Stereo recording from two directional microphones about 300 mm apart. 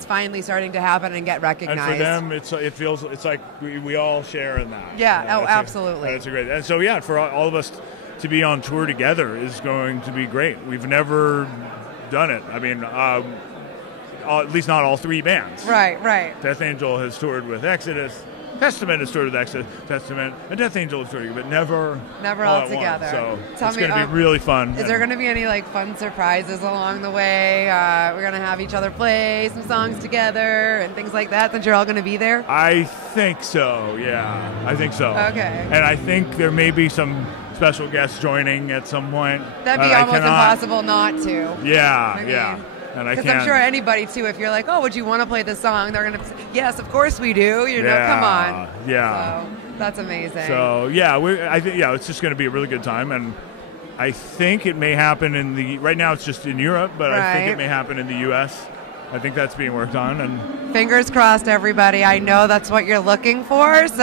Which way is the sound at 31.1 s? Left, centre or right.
Right.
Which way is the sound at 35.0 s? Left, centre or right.
Left.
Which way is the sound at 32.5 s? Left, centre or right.
Left.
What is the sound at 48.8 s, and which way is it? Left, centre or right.
Speech, left.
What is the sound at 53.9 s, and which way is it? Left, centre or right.
Speech, left.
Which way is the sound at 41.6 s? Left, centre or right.
Left.